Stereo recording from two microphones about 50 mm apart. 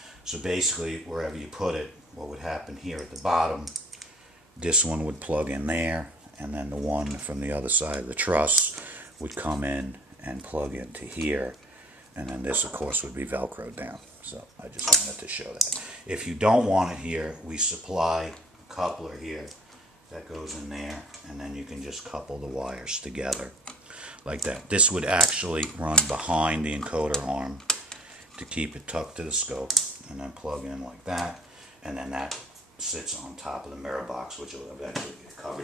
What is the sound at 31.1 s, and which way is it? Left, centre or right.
Speech, centre.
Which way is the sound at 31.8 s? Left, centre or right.
Centre.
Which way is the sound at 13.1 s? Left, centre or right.
Right.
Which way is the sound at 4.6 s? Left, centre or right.
Right.